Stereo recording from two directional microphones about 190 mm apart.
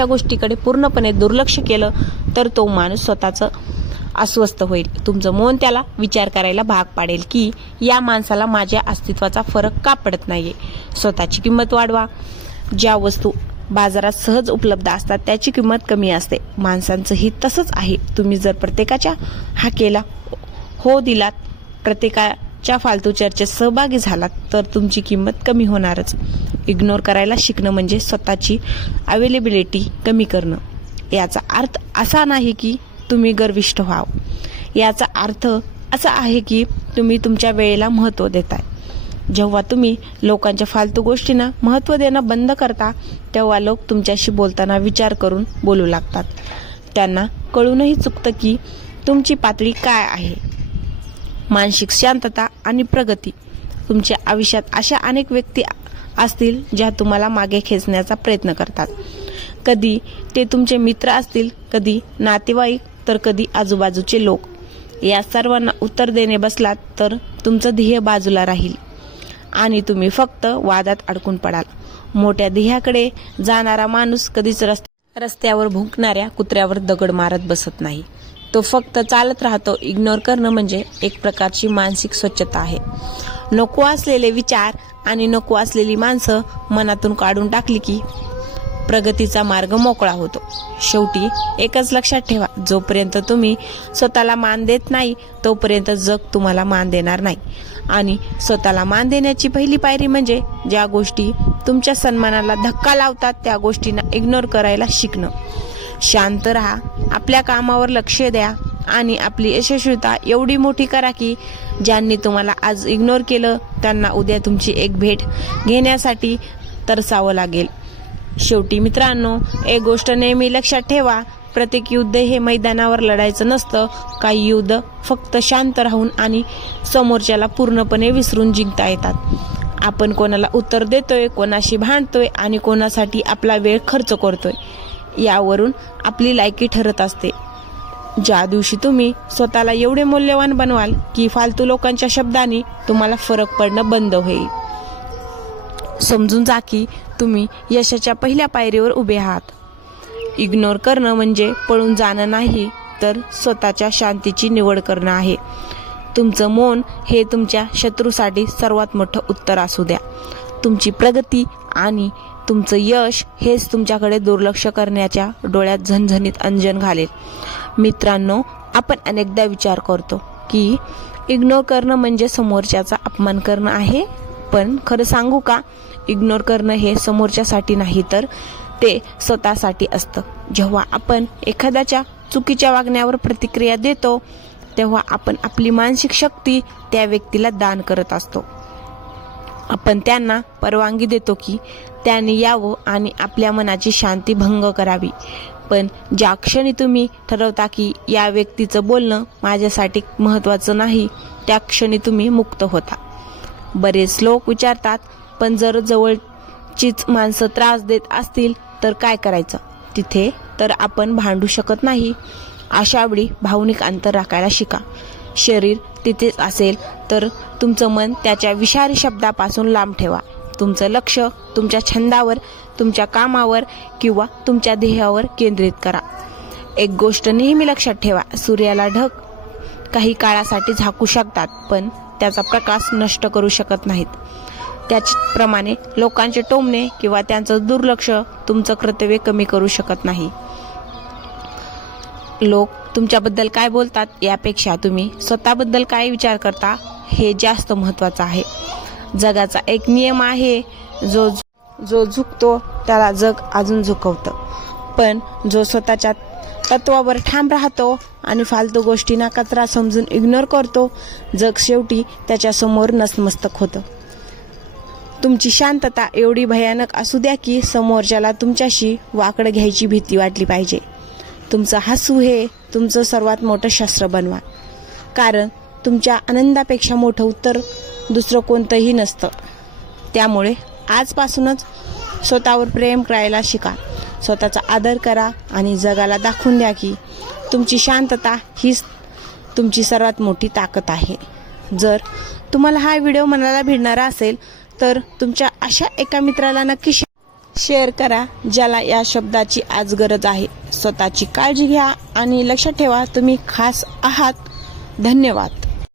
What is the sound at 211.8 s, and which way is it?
Speech, 45° right (ahead or behind).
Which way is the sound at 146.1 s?
50° right (ahead or behind).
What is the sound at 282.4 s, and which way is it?
A woman's voice, 40° right (ahead or behind).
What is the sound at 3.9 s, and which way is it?
A woman's voice, 25° right (ahead or behind).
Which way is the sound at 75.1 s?
30° right (ahead or behind).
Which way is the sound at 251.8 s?
20° right (ahead or behind).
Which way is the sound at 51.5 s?
45° right (ahead or behind).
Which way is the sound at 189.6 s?
45° right (ahead or behind).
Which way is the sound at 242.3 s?
45° right (ahead or behind).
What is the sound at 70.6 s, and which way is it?
Speech, 40° right (ahead or behind).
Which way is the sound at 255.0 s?
40° right (ahead or behind).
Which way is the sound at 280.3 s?
40° right (ahead or behind).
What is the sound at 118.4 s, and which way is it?
Speech, 35° right (ahead or behind).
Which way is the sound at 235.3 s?
45° right (ahead or behind).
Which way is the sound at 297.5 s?
20° right (ahead or behind).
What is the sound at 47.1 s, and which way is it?
A woman's voice, 35° right (ahead or behind).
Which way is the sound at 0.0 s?
20° right (ahead or behind).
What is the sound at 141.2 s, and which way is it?
Speech, 40° right (ahead or behind).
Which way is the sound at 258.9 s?
45° right (ahead or behind).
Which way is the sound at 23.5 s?
40° right (ahead or behind).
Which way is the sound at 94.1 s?
40° right (ahead or behind).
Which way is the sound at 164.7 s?
45° right (ahead or behind).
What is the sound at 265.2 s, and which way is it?
Speech, 45° right (ahead or behind).